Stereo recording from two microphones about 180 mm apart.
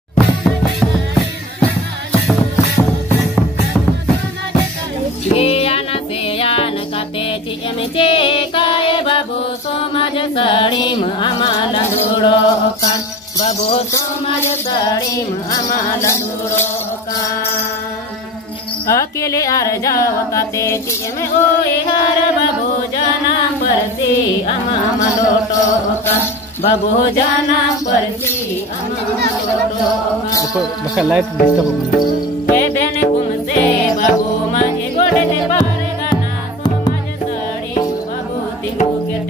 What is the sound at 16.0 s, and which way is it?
Music, 15° left (ahead or behind).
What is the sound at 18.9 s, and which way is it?
Music, 15° left (ahead or behind).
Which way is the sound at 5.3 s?
35° left (ahead or behind).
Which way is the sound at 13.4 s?
40° left (ahead or behind).